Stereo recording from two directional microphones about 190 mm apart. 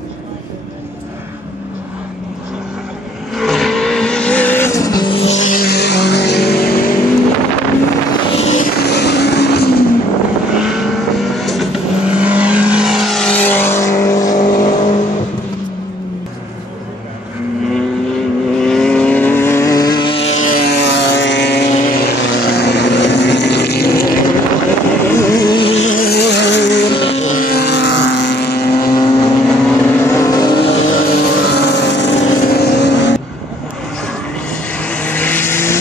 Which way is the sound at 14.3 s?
40° left (ahead or behind).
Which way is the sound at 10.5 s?
5° right (ahead or behind).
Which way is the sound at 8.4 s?
40° left (ahead or behind).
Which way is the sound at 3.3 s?
Centre (ahead or behind).